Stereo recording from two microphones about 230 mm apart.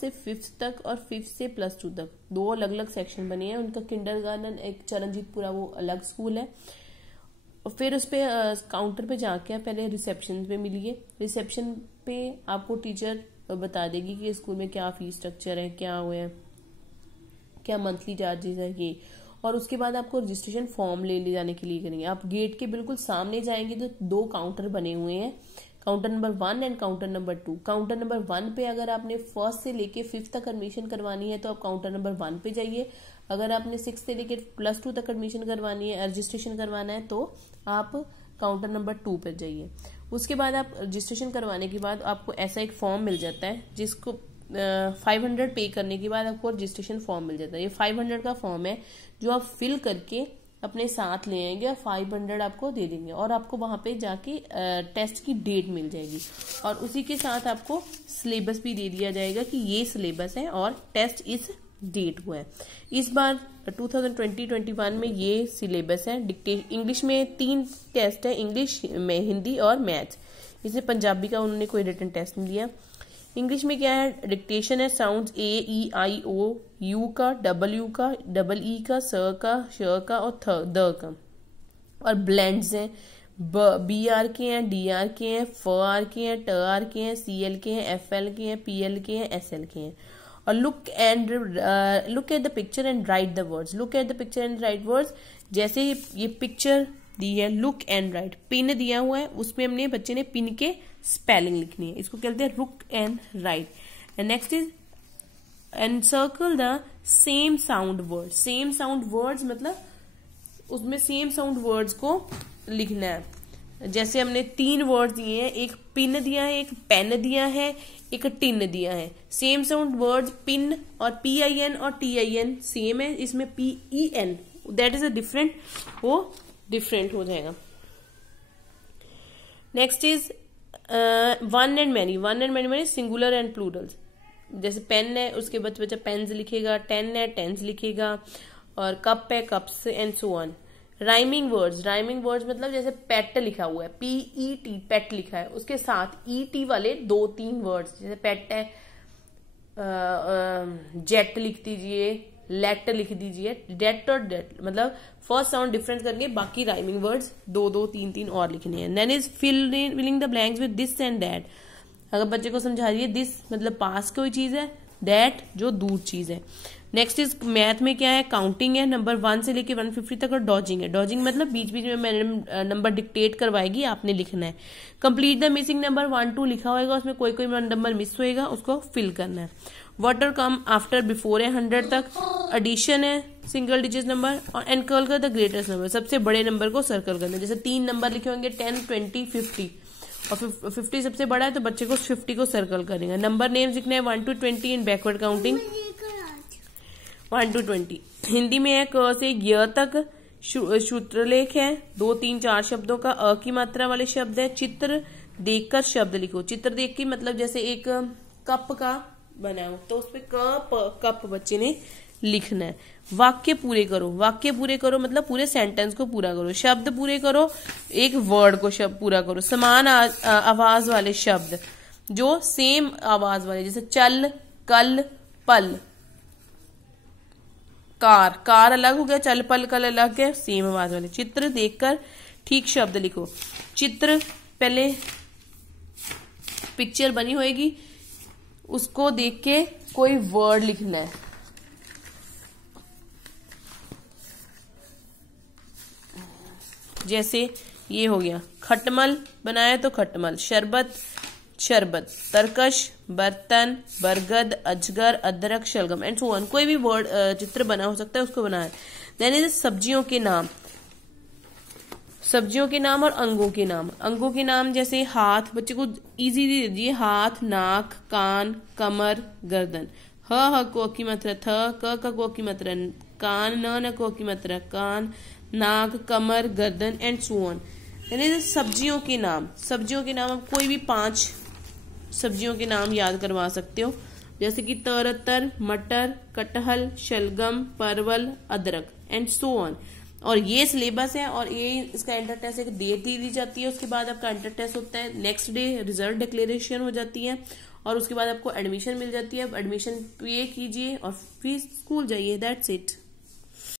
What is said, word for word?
से फिफ्थ तक और फिफ्थ से प्लस टू तक दो अलग अलग सेक्शन बने हैं उनका। किंडरगार्टन एक चरणजीतपुरा वो अलग स्कूल है। और फिर उस पर काउंटर पे जाके पहले रिसेप्शन पे मिलिए। रिसेप्शन पे आपको टीचर बता देगी कि स्कूल में क्या फीस स्ट्रक्चर है, क्या हुआ है, क्या मंथली चार्जेस है ये। और उसके बाद आपको रजिस्ट्रेशन फॉर्म ले ले जाने के लिए करेंगे। आप गेट के बिल्कुल सामने जाएंगे तो दो काउंटर बने हुए हैं, counter number one and counter number two. Counter number one पे अगर आपने फर्स्ट से लेके फिफ्थ तक एडमिशन करवानी है तो आप काउंटर नंबर वन पे जाइए। अगर आपने सिक्स से लेके प्लस टू तक एडमिशन करवानी है, रजिस्ट्रेशन करवाना है तो आप काउंटर नंबर टू पर जाइए। उसके बाद आप रजिस्ट्रेशन करवाने के बाद आपको ऐसा एक फॉर्म मिल जाता है जिसको फाइव हंड्रेड पे करने के बाद आपको रजिस्ट्रेशन फॉर्म मिल जाता है। ये फाइव हंड्रेड का फॉर्म है जो आप फिल करके अपने साथ ले आएंगे और फाइव हंड्रेड आपको दे देंगे और आपको वहां पे जाके टेस्ट की डेट मिल जाएगी और उसी के साथ आपको सिलेबस भी दे दिया जाएगा कि ये सिलेबस है और टेस्ट इस डेट को है। इस बार two thousand twenty twenty one में ये सिलेबस है। डिक्टेशन इंग्लिश में तीन टेस्ट है, इंग्लिश में, हिंदी और मैथ्स। इसमें पंजाबी का उन्होंने कोई रिटन टेस्ट नहीं लिया। इंग्लिश में क्या है, डिक्टेशन है, sounds A E I O, you का, डब्ल्यू का, डबल ई का, स का, श का और थ द का। और ब्लेंड्स हैं, बी आर के हैं, डी आर के हैं, फ आर के हैं, ट आर के हैं, सी एल के हैं, एफ एल के हैं, पी एल के हैं, एस एल के हैं। और look and look at the picture and right the words. Look at the picture and right words, जैसे ये पिक्चर दी है लुक एंड राइट, पिन दिया हुआ है उसमें हमने बच्चे ने पिन के स्पेलिंग लिखनी है, इसको कहते हैं look and right. And next is and circle the same sound word. Same sound words मतलब उसमें सेम साउंड वर्ड्स को लिखना है। जैसे हमने तीन वर्ड्स दिए हैं, एक पिन दिया है, एक पेन दिया है, एक टिन दिया है। सेम साउंड वर्ड्स पिन और पी आई एन और टी आई एन सेम है, इसमें P E N that is a different, वो डिफरेंट हो जाएगा। Next is one and many. One and many many singular and Plurals. जैसे pen है उसके बच्चा बच्चा पेन्स लिखेगा, टेन है टेंस लिखेगा, और कप है cups and so on. Rhyming words. Rhyming words मतलब जैसे पेट लिखा हुआ है, पी ई टी पेट लिखा है, उसके साथ ई टी वाले दो तीन वर्ड्स, जैसे पेट है जेट लिख दीजिए, लेट लिख दीजिए, डेट और डेट मतलब फर्स्ट साउंड डिफरेंस करके बाकी राइमिंग वर्ड्स दो दो तीन तीन और लिखने हैं। Then is filling the blanks with this and that. अगर बच्चे को समझा दिए दिस मतलब पास कोई चीज है, दैट जो दूर चीज है। नेक्स्ट इज मैथ में क्या है, काउंटिंग है, नंबर वन से लेके वन फिफ्टी तक, और डॉजिंग है। डॉजिंग मतलब बीच बीच में मैडम नंबर डिक्टेट करवाएगी, आपने लिखना है। Complete the missing number, one two लिखा होगा, उसमें कोई कोई नंबर मिस होएगा, उसको फिल करना है। व्हाट कम आफ्टर बिफोर है हंड्रेड तक, एडिशन है सिंगल डिजिट नंबर, और एनकल कर द ग्रेटेस्ट नंबर, सबसे बड़े नंबर को सर्कल करना है। जैसे तीन नंबर लिखे होंगे टेन ट्वेंटी फिफ्टी, और फिफ्टी सबसे बड़ा है तो बच्चे को फिफ्टी को सर्कल करेंगे। नंबर नेम्स लिखना है one two twenty in backward counting, one two twenty. Hindi में है क से य तक, सूत्रलेख है दो तीन चार शब्दों का, अ की मात्रा वाले शब्द है। चित्र देखकर शब्द लिखो, चित्र देख के मतलब जैसे एक कप का बना हो तो उसपे क प कप बच्चे ने लिखना है। वाक्य पूरे करो, वाक्य पूरे करो मतलब पूरे सेंटेंस को पूरा करो। शब्द पूरे करो, एक वर्ड को शब्द पूरा करो। समान आ, आ, आवाज वाले शब्द, जो सेम आवाज वाले, जैसे चल, कल, पल। कार, कार अलग हो गया, चल पल कल अलग है, सेम आवाज वाले। चित्र देखकर ठीक शब्द लिखो। चित्र पहले पिक्चर बनी होएगी, उसको देख के कोई वर्ड लिखना है। जैसे ये हो गया खटमल बनाया तो खटमल, शरबत शरबत, तरकश बर्तन, बरगद, अजगर, अदरक, शलगम एंड सो ऑन। कोई भी वर्ड चित्र बना हो सकता है, उसको बनाया। देन इज सब्जियों के नाम, सब्जियों के नाम और अंगों के नाम। अंगों के नाम जैसे हाथ, बच्चे को इजी दे दीजिए, हाथ, नाक, कान, कमर, गर्दन। ह ह को की मात्रा थ, क क को की मात्रा कान, न न को की मात्रा कान, नाक, कमर, गर्दन एंड सो ऑन। यानी सब्जियों के नाम, सब्जियों के नाम आप कोई भी पांच सब्जियों के नाम याद करवा सकते हो, जैसे कि तरतर, मटर, कटहल, शलगम, परवल, अदरक एंड सो ऑन। और ये सिलेबस है और ये इसका इंटर टेस्ट एक डेट दी दी जाती है, उसके बाद आपका इंटर टेस्ट होता है, नेक्स्ट डे रिजल्ट डिक्लेरेशन हो जाती है और उसके बाद आपको एडमिशन मिल जाती है। अब एडमिशन पे कीजिए और फिर स्कूल जाइए, दैट्स इट।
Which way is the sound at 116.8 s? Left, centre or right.
Centre.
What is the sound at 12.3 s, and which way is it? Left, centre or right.
A woman's voice, centre.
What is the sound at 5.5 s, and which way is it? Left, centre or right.
A woman's voice, centre.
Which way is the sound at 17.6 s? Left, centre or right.
Centre.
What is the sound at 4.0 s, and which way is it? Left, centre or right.
A woman's voice, right.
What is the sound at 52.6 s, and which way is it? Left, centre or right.
A woman's voice, centre.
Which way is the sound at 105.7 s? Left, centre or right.
Centre.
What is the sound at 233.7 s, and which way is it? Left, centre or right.
Speech, centre.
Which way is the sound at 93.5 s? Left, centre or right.
Centre.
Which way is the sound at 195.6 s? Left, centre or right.
Right.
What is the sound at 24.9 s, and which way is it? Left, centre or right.
A woman's voice, centre.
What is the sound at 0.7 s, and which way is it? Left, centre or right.
A woman's voice, centre.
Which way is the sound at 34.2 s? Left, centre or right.
Centre.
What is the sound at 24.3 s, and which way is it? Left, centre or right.
A woman's voice, centre.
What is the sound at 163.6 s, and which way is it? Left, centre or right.
A woman's voice, centre.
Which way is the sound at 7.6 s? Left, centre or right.
Centre.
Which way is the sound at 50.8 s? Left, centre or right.
Right.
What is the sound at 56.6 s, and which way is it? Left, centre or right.
A woman's voice, centre.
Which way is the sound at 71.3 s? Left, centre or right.
Centre.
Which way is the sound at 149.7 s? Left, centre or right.
Centre.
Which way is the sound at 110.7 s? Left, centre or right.
Left.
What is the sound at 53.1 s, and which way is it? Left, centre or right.
A woman's voice, right.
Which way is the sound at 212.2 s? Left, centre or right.
Centre.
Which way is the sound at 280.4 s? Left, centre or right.
Centre.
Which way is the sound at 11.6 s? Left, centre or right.
Centre.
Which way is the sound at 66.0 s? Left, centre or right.
Centre.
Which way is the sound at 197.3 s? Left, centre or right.
Centre.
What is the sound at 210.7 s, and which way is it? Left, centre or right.
A woman's voice, left.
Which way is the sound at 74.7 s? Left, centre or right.
Centre.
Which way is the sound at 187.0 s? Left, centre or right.
Centre.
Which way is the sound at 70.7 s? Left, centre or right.
Centre.